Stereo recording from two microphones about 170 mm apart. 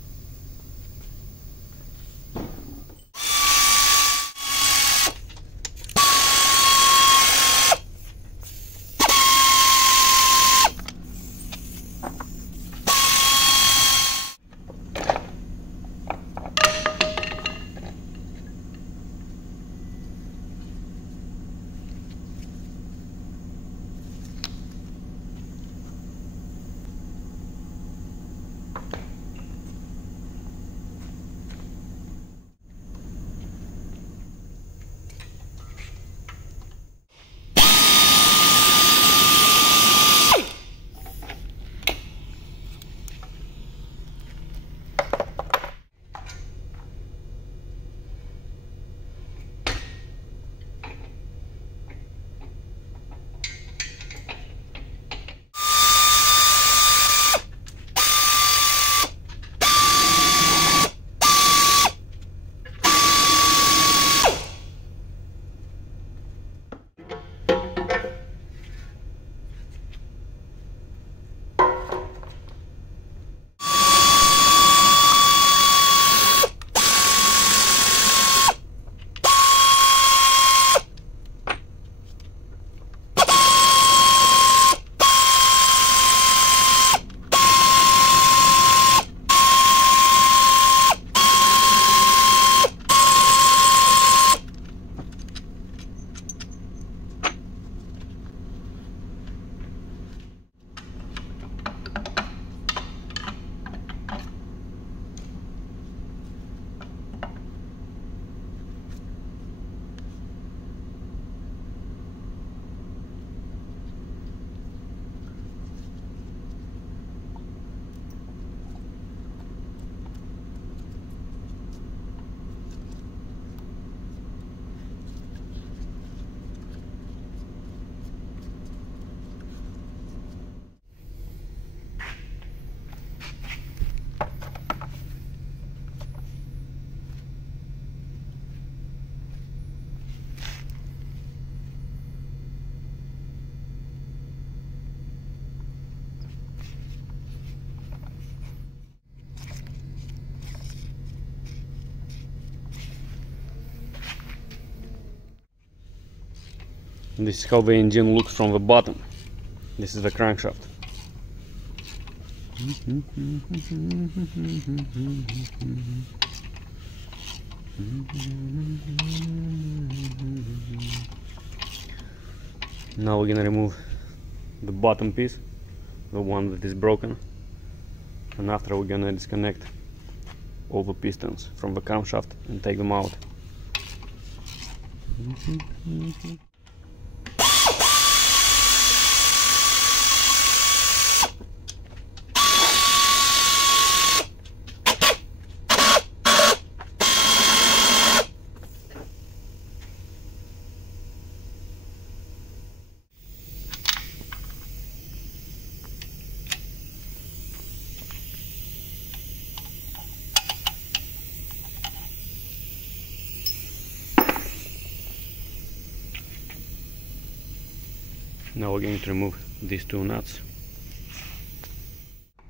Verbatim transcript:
This is how the engine looks from the bottom. This is the crankshaft. Now we're gonna remove the bottom piece, the one that is broken, and after we're gonna disconnect all the pistons from the camshaft and take them out. Now we're going to remove these two nuts.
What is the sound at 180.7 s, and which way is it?
Speech, 15° right (ahead or behind).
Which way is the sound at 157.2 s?
20° right (ahead or behind).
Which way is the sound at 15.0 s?
Centre (ahead or behind).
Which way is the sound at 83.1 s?
5° left (ahead or behind).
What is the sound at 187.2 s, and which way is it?
Ratchet, 10° left (ahead or behind).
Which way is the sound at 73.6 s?
5° left (ahead or behind).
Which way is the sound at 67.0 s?
Centre (ahead or behind).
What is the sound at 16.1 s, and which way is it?
Mechanisms, centre (ahead or behind).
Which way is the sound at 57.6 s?
10° left (ahead or behind).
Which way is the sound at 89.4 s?
5° left (ahead or behind).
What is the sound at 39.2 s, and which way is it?
Vehicle, 20° left (ahead or behind).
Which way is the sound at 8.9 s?
Centre (ahead or behind).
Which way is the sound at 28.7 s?
35° right (ahead or behind).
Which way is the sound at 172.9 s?
20° right (ahead or behind).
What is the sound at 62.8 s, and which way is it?
Mechanisms, 5° left (ahead or behind).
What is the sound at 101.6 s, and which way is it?
Typing, 5° left (ahead or behind).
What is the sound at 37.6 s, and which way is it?
Drill, 50° left (ahead or behind).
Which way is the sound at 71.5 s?
25° right (ahead or behind).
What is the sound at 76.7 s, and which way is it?
Drill, 10° left (ahead or behind).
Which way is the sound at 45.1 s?
15° left (ahead or behind).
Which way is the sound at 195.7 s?
Centre (ahead or behind).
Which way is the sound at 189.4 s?
10° left (ahead or behind).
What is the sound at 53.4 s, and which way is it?
Music, 5° right (ahead or behind).